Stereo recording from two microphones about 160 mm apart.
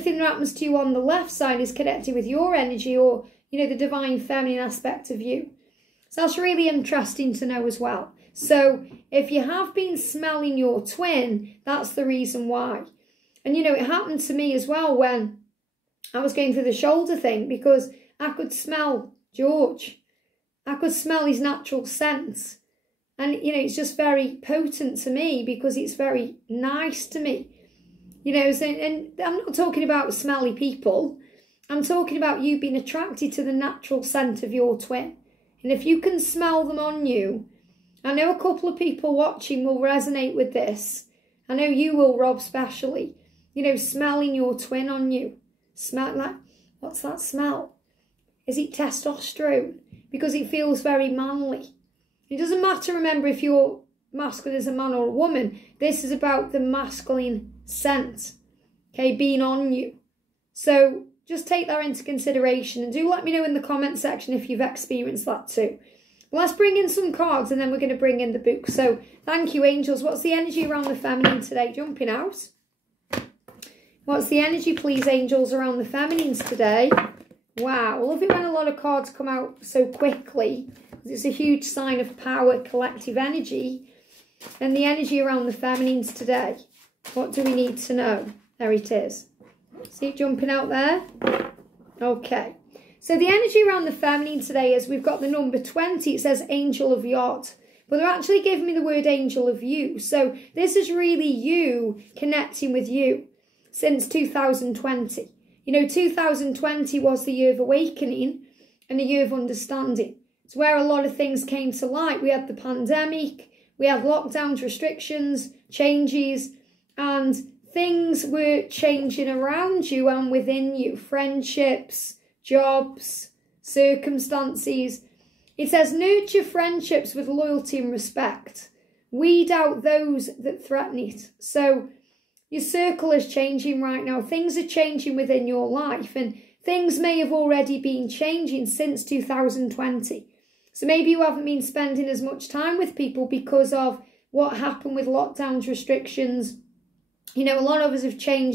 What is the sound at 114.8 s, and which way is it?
A woman's voice, 20° right (ahead or behind).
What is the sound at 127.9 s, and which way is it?
A woman's voice, centre (ahead or behind).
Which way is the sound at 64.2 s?
Centre (ahead or behind).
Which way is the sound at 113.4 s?
Centre (ahead or behind).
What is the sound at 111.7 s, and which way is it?
A woman's voice, centre (ahead or behind).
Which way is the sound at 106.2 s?
20° right (ahead or behind).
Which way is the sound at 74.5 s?
Centre (ahead or behind).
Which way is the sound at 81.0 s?
10° left (ahead or behind).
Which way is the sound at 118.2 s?
5° left (ahead or behind).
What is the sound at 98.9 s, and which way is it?
Speech, 20° right (ahead or behind).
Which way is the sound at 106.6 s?
Centre (ahead or behind).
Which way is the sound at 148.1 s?
5° left (ahead or behind).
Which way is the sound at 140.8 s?
5° left (ahead or behind).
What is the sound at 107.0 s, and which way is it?
A woman's voice, 20° right (ahead or behind).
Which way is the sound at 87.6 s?
5° left (ahead or behind).